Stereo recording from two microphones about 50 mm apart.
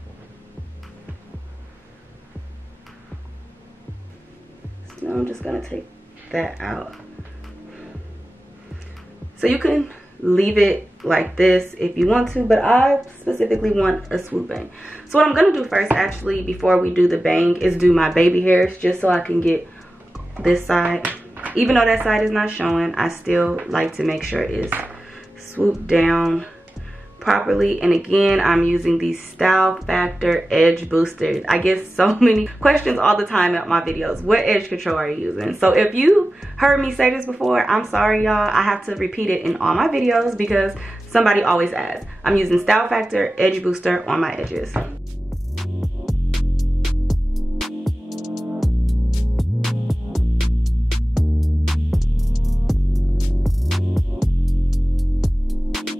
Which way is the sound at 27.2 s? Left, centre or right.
Centre.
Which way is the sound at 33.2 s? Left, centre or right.
Centre.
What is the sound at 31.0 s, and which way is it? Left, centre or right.
Speech, centre.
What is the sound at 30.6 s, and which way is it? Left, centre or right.
Speech, right.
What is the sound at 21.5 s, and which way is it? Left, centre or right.
Speech, centre.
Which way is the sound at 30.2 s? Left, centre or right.
Centre.